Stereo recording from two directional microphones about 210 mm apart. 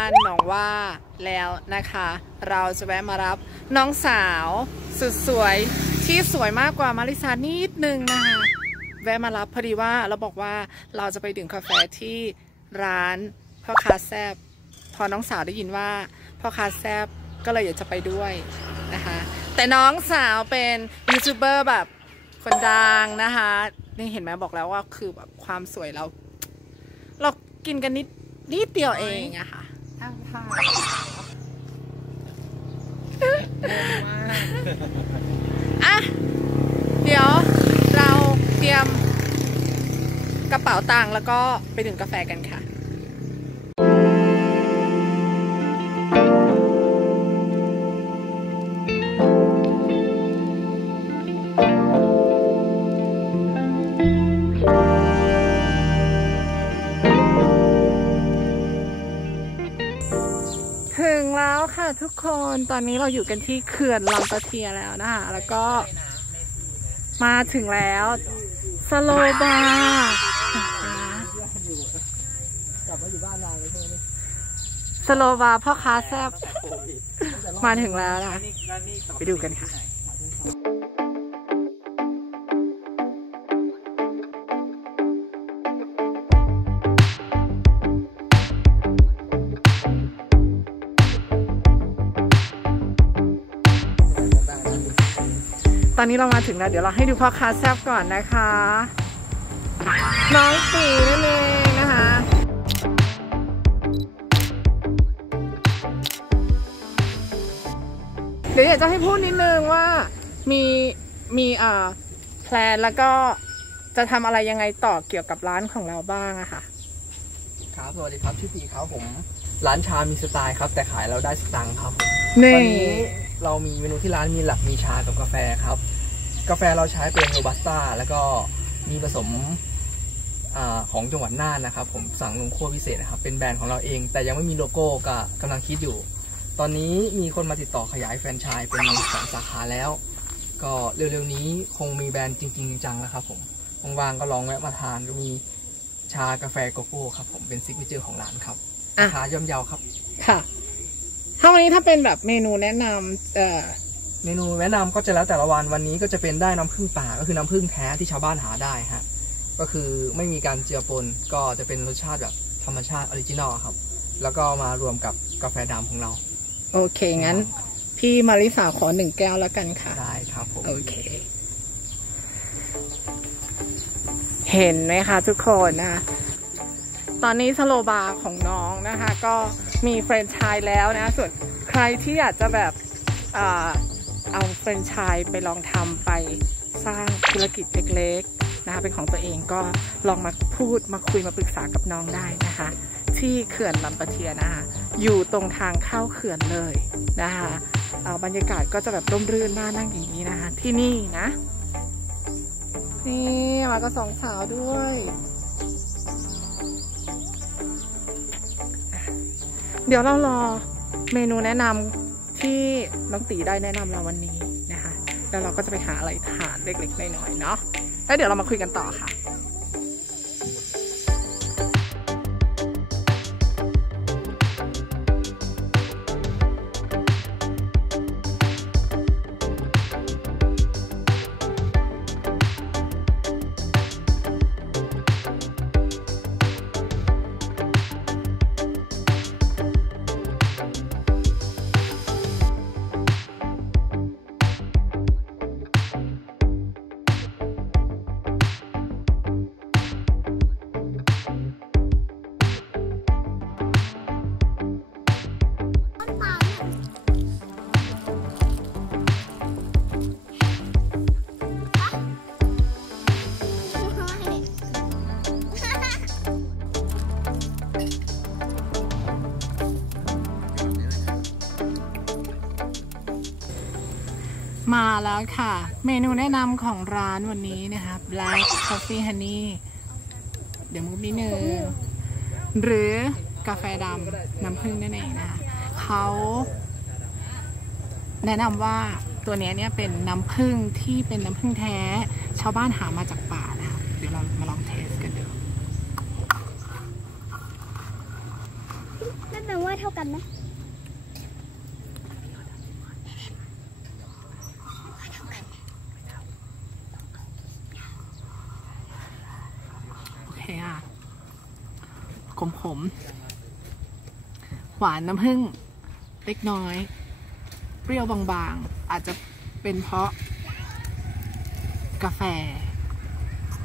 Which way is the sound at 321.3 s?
50° right (ahead or behind).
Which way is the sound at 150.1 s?
40° left (ahead or behind).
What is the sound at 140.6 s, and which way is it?
Speech, 5° left (ahead or behind).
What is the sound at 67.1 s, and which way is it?
Speech, 10° right (ahead or behind).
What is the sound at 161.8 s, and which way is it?
Speech, centre (ahead or behind).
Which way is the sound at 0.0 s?
Centre (ahead or behind).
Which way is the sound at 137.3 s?
Centre (ahead or behind).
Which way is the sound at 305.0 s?
5° left (ahead or behind).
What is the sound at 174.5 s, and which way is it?
Speech, centre (ahead or behind).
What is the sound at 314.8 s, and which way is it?
Speech, 5° right (ahead or behind).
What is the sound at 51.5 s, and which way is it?
Music, centre (ahead or behind).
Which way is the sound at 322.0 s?
5° right (ahead or behind).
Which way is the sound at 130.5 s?
10° right (ahead or behind).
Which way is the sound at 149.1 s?
Centre (ahead or behind).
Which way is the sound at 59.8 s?
Centre (ahead or behind).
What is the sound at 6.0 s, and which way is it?
Speech, 5° right (ahead or behind).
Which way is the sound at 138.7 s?
Centre (ahead or behind).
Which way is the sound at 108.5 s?
15° left (ahead or behind).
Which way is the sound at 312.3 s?
5° right (ahead or behind).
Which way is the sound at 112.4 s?
10° left (ahead or behind).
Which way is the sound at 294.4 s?
5° right (ahead or behind).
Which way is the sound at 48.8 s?
Centre (ahead or behind).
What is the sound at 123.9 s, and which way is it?
Speech, 5° right (ahead or behind).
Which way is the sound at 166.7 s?
40° left (ahead or behind).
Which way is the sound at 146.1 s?
Centre (ahead or behind).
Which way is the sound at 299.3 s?
5° left (ahead or behind).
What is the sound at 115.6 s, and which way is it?
Speech, 10° left (ahead or behind).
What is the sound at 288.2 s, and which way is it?
Speech, 5° right (ahead or behind).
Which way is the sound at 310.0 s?
5° right (ahead or behind).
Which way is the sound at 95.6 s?
Centre (ahead or behind).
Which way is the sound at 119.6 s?
10° right (ahead or behind).